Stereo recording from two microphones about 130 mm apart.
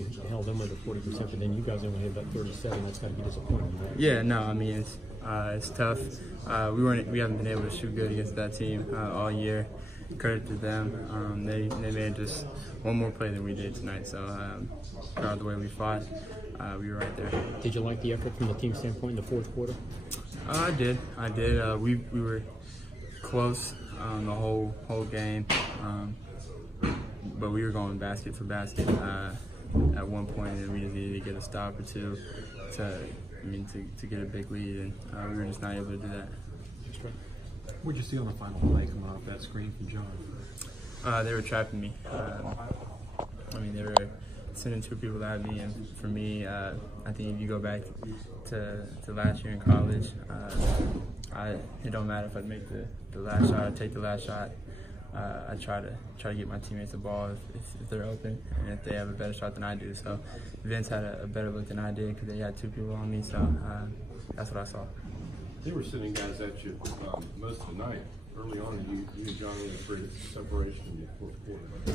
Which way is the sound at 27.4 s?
10° left (ahead or behind).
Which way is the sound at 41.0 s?
Centre (ahead or behind).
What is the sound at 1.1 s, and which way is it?
Speech, 70° left (ahead or behind).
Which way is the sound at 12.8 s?
5° left (ahead or behind).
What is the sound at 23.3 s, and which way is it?
Speech, 15° left (ahead or behind).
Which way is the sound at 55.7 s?
5° left (ahead or behind).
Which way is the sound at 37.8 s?
30° right (ahead or behind).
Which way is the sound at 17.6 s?
75° left (ahead or behind).